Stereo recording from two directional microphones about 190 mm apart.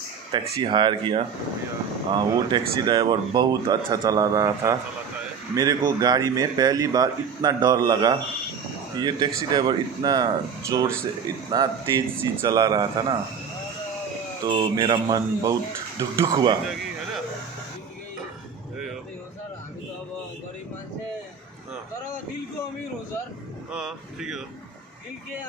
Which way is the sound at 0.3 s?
25° right (ahead or behind).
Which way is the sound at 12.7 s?
20° right (ahead or behind).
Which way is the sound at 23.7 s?
5° right (ahead or behind).